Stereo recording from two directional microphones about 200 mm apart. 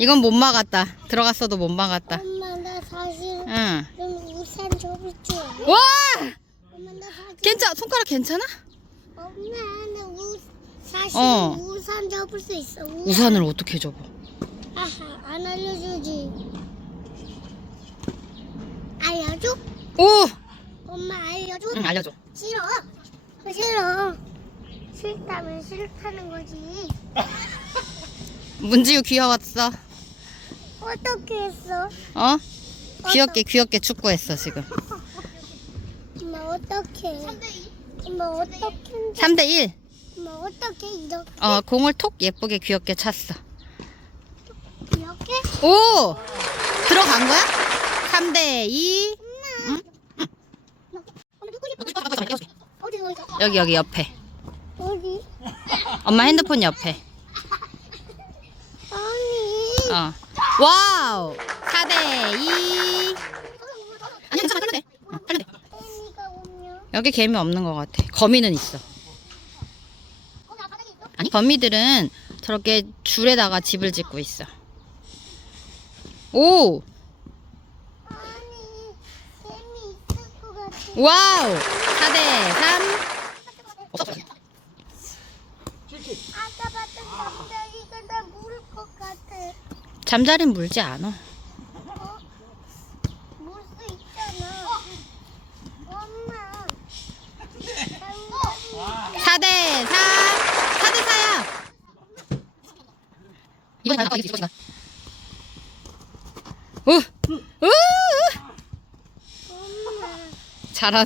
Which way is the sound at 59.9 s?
Centre (ahead or behind).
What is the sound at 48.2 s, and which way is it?
Speech, 10° right (ahead or behind).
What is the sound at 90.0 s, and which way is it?
A woman's voice, 5° right (ahead or behind).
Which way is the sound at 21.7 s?
Centre (ahead or behind).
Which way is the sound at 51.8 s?
5° right (ahead or behind).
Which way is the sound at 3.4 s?
5° right (ahead or behind).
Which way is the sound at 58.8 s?
15° left (ahead or behind).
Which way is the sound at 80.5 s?
5° left (ahead or behind).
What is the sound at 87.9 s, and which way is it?
Child singing, 5° left (ahead or behind).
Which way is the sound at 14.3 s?
25° right (ahead or behind).